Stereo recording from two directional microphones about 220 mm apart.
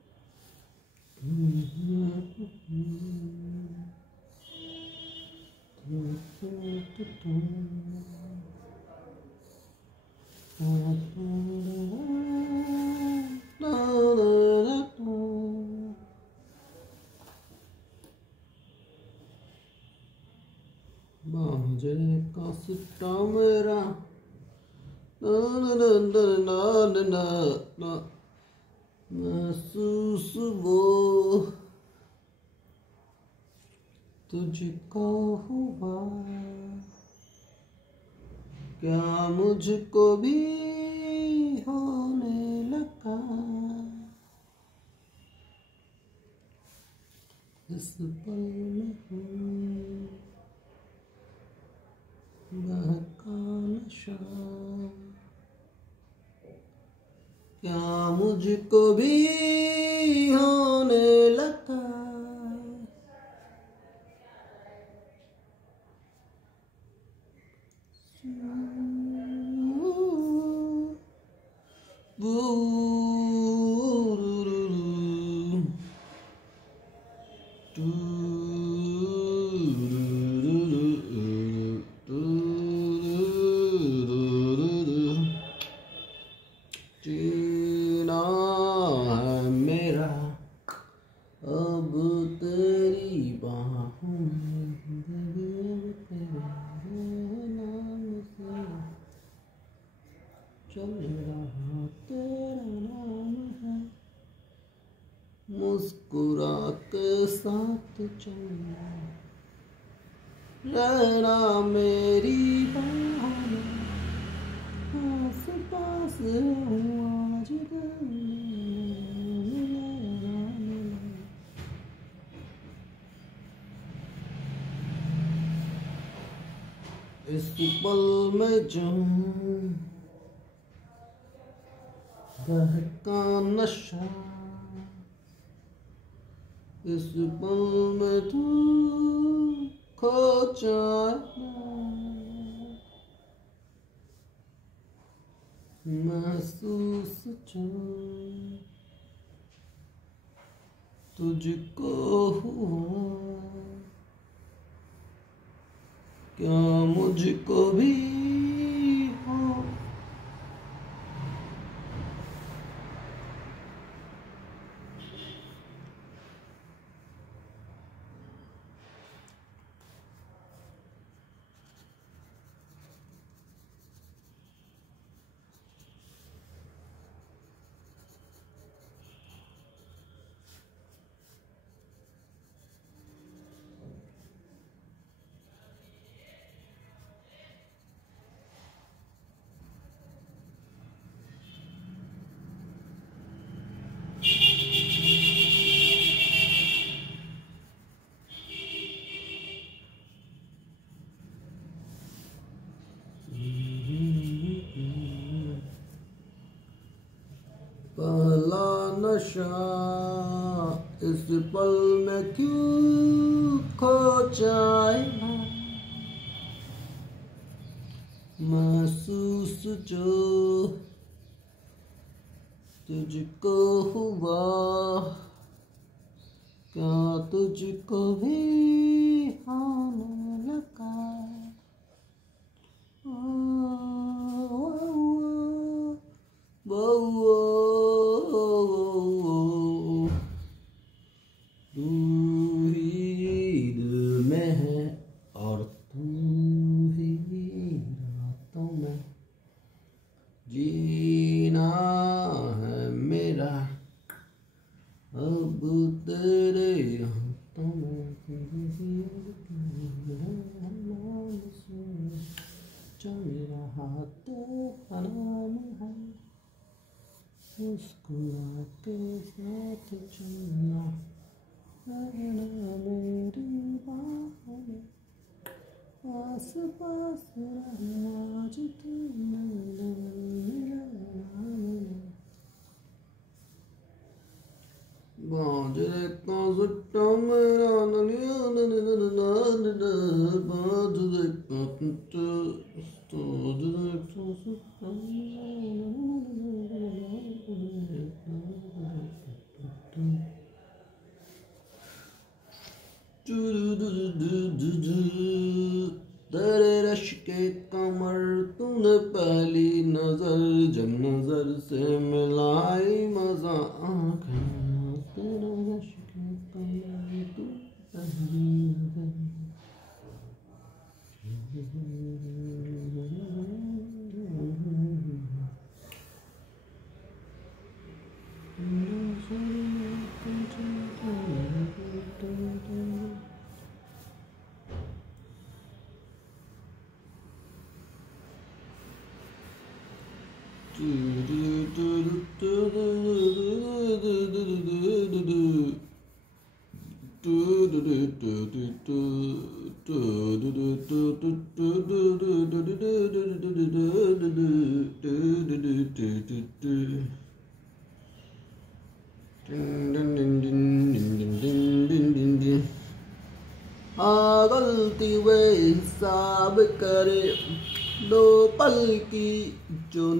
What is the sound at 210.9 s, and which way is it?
Music, 25° left (ahead or behind).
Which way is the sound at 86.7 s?
25° left (ahead or behind).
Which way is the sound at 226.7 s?
20° left (ahead or behind).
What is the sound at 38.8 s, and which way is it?
Music, 35° left (ahead or behind).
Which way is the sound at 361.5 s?
15° left (ahead or behind).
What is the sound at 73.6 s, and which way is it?
Music, 40° left (ahead or behind).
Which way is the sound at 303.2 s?
35° left (ahead or behind).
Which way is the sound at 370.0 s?
20° left (ahead or behind).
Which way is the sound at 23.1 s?
30° left (ahead or behind).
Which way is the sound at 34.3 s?
20° left (ahead or behind).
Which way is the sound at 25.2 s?
20° left (ahead or behind).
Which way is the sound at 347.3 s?
30° left (ahead or behind).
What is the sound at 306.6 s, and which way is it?
Music, 35° left (ahead or behind).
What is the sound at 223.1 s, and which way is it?
Music, 25° left (ahead or behind).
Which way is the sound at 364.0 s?
15° left (ahead or behind).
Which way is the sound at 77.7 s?
25° left (ahead or behind).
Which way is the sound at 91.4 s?
40° left (ahead or behind).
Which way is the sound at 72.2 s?
25° left (ahead or behind).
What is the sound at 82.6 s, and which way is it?
Mantra, 25° left (ahead or behind).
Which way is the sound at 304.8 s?
35° left (ahead or behind).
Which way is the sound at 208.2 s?
20° left (ahead or behind).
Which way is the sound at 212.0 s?
25° left (ahead or behind).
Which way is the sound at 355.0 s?
30° left (ahead or behind).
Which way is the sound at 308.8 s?
35° left (ahead or behind).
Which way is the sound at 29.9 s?
25° left (ahead or behind).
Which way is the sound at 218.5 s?
30° left (ahead or behind).